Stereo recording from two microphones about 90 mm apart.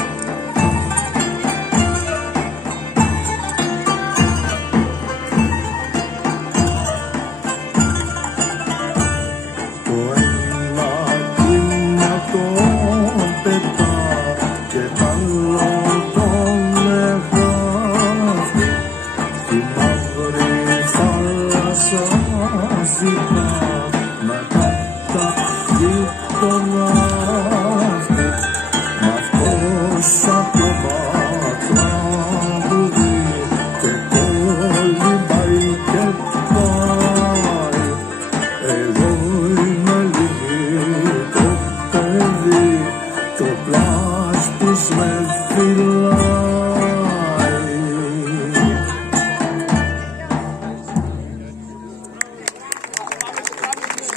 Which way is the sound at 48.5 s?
20° left (ahead or behind).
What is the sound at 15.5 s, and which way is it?
Music, 25° left (ahead or behind).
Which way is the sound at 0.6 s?
15° left (ahead or behind).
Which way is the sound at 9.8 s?
30° left (ahead or behind).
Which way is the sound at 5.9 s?
40° left (ahead or behind).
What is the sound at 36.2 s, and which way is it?
Music, 25° left (ahead or behind).